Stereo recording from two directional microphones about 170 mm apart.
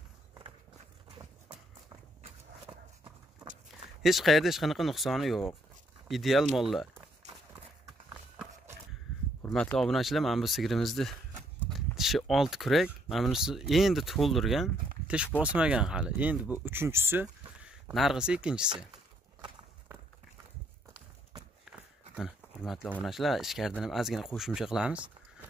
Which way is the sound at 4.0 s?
Centre (ahead or behind).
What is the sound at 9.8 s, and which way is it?
Speech, centre (ahead or behind).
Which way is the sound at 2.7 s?
20° right (ahead or behind).